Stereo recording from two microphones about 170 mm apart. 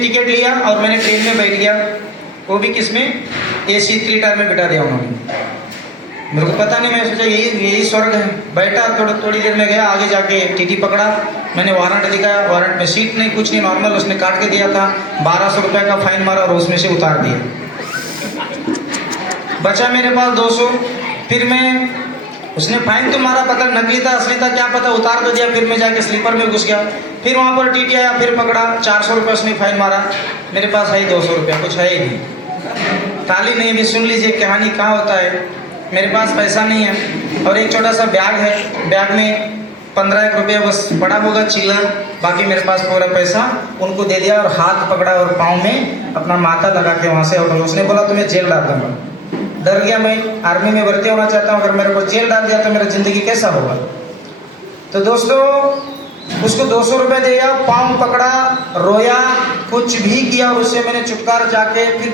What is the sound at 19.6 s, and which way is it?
A man's voice, 35° right (ahead or behind).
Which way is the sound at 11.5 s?
35° right (ahead or behind).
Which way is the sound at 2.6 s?
40° right (ahead or behind).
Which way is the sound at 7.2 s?
40° right (ahead or behind).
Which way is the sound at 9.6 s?
40° right (ahead or behind).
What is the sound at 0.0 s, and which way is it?
A man's voice, 40° right (ahead or behind).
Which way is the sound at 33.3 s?
35° right (ahead or behind).